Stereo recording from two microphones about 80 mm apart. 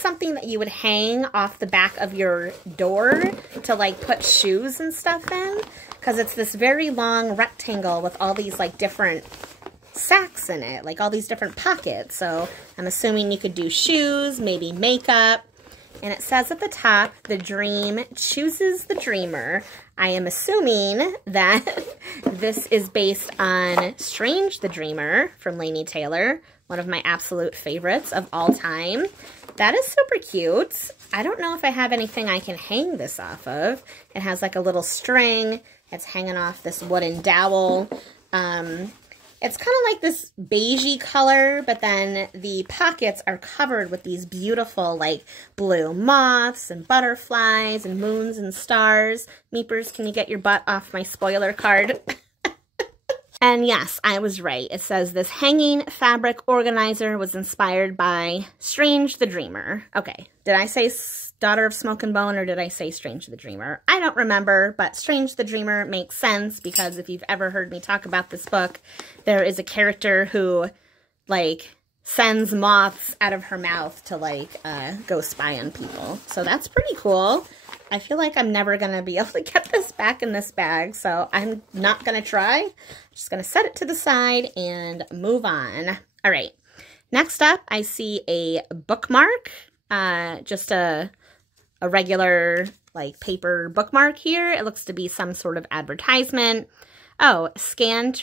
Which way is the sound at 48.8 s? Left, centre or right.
Right.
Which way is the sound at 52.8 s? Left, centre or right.
Right.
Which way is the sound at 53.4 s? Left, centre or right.
Centre.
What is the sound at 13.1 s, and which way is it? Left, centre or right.
Speech, right.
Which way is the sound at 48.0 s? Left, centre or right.
Right.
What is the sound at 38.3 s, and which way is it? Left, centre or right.
Speech, right.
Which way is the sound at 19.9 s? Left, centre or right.
Right.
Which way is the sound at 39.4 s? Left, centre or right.
Right.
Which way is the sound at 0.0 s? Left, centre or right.
Right.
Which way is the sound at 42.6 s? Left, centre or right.
Right.